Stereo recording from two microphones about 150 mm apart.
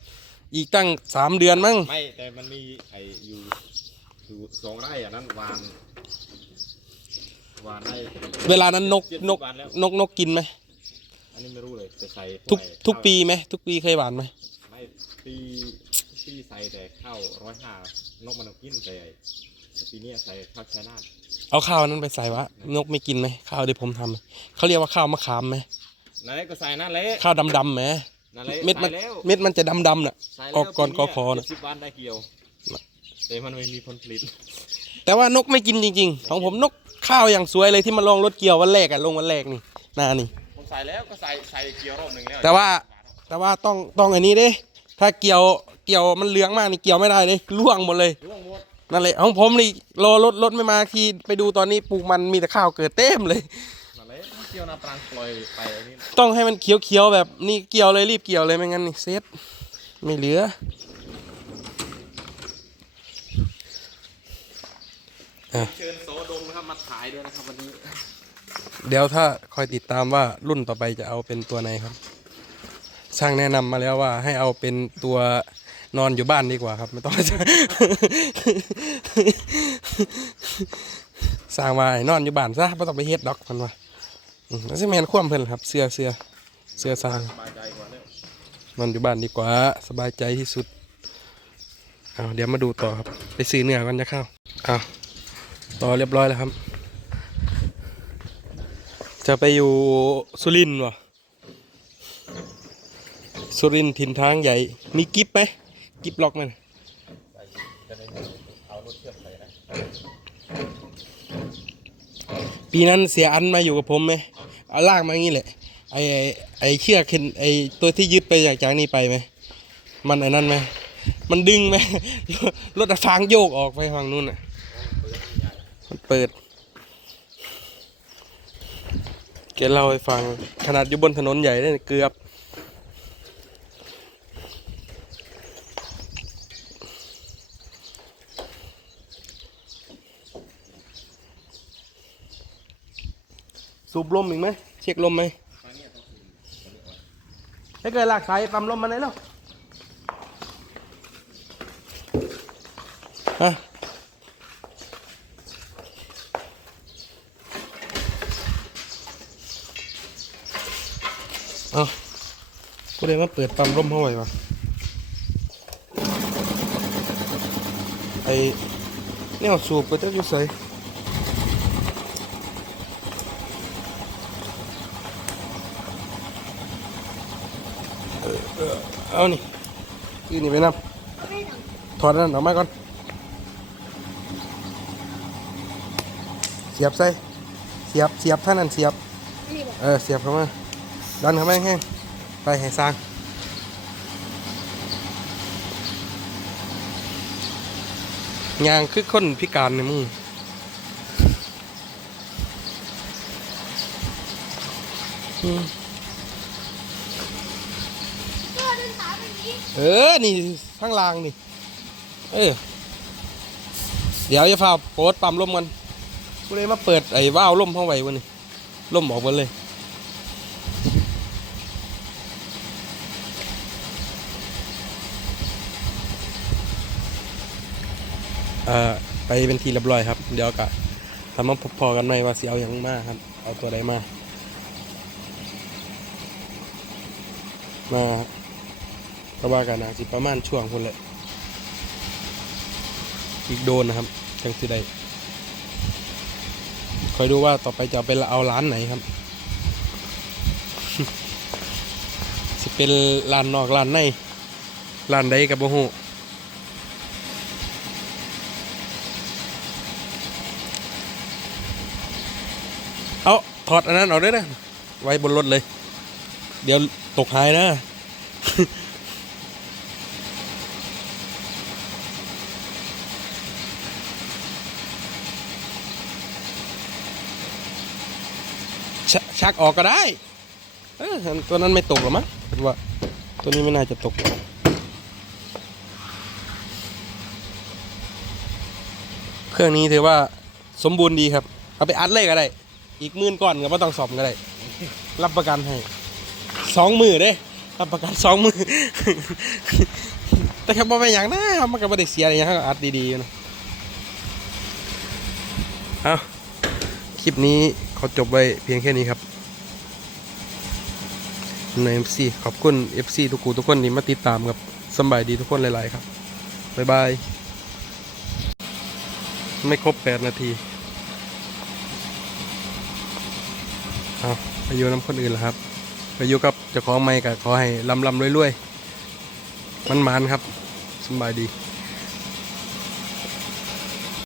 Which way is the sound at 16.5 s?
40° right (ahead or behind).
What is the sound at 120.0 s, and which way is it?
A man's voice, 45° right (ahead or behind).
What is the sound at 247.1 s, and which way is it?
Speech, 40° right (ahead or behind).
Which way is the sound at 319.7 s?
10° right (ahead or behind).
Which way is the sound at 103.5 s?
50° right (ahead or behind).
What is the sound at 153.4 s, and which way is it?
Speech, 50° right (ahead or behind).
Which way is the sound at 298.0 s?
40° right (ahead or behind).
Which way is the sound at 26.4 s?
35° right (ahead or behind).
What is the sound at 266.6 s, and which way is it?
Speech, 45° right (ahead or behind).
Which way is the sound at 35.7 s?
45° right (ahead or behind).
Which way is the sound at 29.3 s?
65° right (ahead or behind).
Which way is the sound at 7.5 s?
30° right (ahead or behind).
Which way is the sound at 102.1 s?
35° right (ahead or behind).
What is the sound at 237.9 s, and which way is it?
Speech, 45° right (ahead or behind).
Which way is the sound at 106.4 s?
65° right (ahead or behind).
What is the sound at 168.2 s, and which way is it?
Speech, 50° right (ahead or behind).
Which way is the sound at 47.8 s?
40° right (ahead or behind).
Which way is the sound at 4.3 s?
30° right (ahead or behind).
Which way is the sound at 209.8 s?
50° right (ahead or behind).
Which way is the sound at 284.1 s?
65° right (ahead or behind).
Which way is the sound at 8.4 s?
50° right (ahead or behind).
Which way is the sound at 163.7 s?
50° right (ahead or behind).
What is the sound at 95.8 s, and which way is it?
Speech, 25° right (ahead or behind).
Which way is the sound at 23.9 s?
45° right (ahead or behind).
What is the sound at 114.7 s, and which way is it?
Speech, 90° right.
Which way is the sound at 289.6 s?
35° right (ahead or behind).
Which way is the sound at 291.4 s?
35° right (ahead or behind).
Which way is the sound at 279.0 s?
45° right (ahead or behind).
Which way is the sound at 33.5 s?
35° right (ahead or behind).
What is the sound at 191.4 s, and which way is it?
Speech, 35° right (ahead or behind).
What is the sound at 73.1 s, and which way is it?
A man's voice, 35° right (ahead or behind).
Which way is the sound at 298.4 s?
25° right (ahead or behind).